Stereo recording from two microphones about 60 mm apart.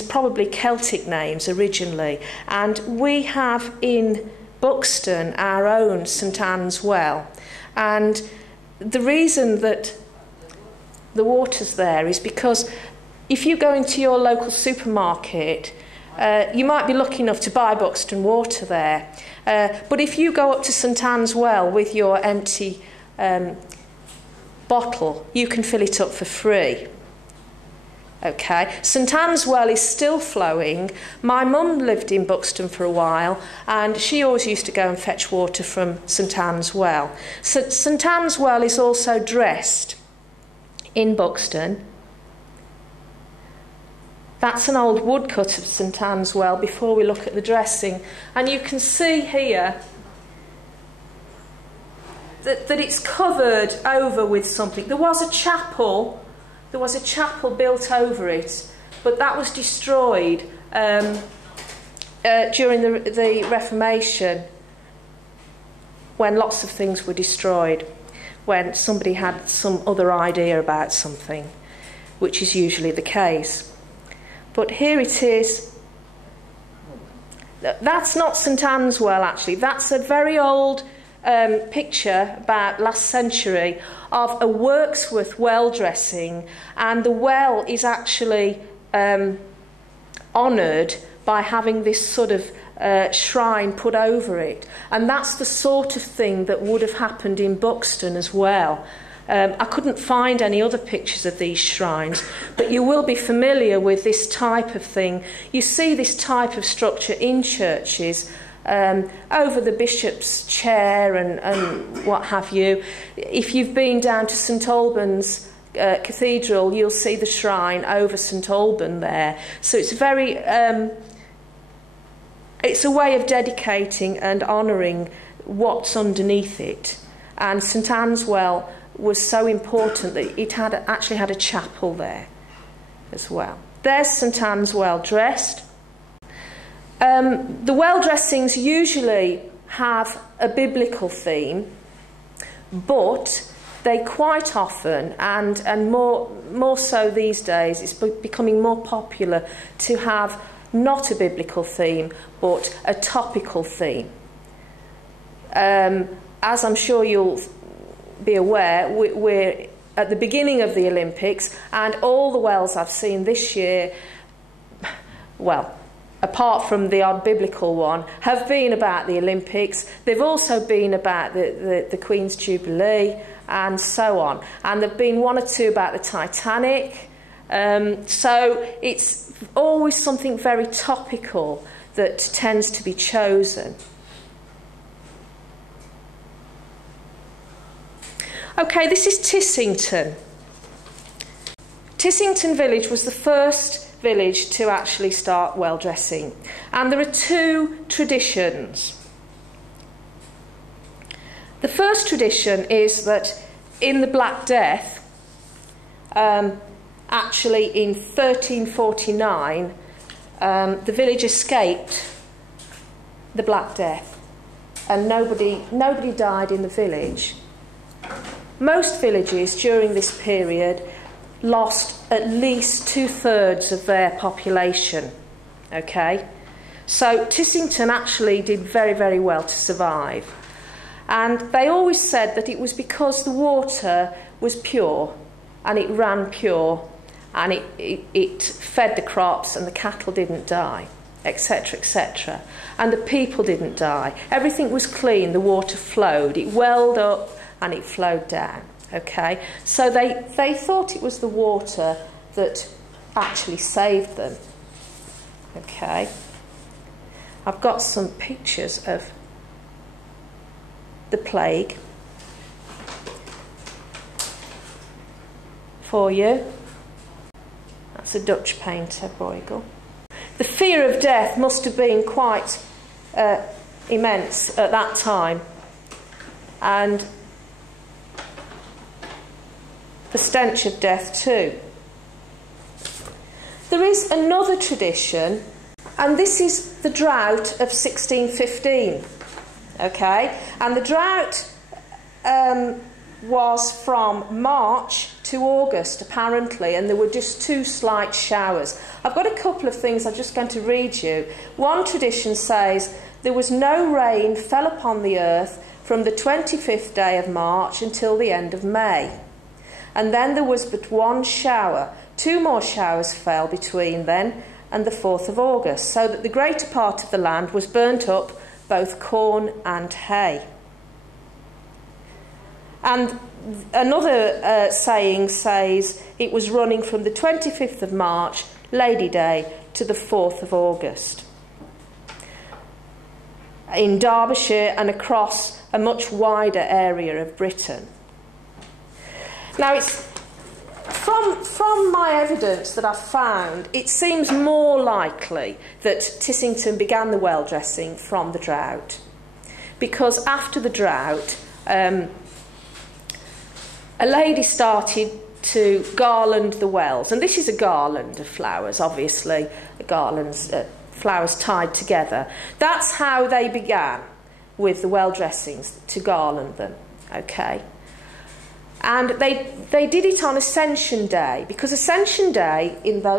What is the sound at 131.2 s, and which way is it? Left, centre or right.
A woman's voice, centre.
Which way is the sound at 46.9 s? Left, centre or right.
Centre.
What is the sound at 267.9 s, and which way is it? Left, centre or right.
A woman's voice, right.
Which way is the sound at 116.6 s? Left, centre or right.
Right.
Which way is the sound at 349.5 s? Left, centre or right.
Right.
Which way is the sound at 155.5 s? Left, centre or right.
Right.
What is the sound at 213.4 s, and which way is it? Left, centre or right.
A woman's voice, right.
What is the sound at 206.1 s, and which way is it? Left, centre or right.
A woman's voice, right.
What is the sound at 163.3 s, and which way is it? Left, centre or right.
Speech, right.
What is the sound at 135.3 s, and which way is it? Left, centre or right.
A woman's voice, centre.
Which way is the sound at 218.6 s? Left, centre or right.
Right.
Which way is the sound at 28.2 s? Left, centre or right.
Centre.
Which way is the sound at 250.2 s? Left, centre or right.
Right.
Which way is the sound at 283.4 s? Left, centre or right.
Right.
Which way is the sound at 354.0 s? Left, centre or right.
Right.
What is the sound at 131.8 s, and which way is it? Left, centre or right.
A woman's voice, right.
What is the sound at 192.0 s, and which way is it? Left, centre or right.
A woman's voice, centre.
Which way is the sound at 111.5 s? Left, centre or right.
Centre.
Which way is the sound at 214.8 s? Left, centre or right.
Right.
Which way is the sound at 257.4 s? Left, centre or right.
Right.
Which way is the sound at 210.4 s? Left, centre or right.
Right.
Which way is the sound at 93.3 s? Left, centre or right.
Right.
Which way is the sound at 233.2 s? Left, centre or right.
Right.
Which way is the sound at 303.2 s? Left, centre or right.
Right.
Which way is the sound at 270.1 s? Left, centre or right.
Right.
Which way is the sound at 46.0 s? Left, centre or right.
Right.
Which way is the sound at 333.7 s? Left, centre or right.
Right.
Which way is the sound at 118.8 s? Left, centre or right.
Centre.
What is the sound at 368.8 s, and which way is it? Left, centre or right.
A woman's voice, right.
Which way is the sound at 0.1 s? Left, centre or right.
Centre.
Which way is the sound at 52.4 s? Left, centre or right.
Right.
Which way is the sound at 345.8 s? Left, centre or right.
Right.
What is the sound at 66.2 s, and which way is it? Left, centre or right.
Speech, right.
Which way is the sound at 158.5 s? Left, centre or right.
Right.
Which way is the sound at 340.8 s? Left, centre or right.
Right.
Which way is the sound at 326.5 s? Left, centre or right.
Right.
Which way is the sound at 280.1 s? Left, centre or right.
Right.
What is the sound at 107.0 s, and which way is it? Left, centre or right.
Speech, right.